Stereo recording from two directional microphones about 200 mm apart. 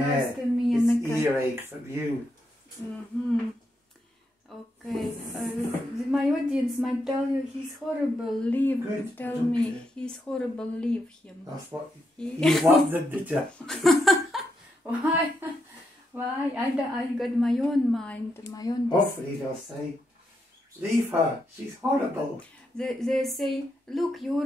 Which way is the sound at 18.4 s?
20° left (ahead or behind).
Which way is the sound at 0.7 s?
10° left (ahead or behind).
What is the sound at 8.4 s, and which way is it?
Speech, 10° left (ahead or behind).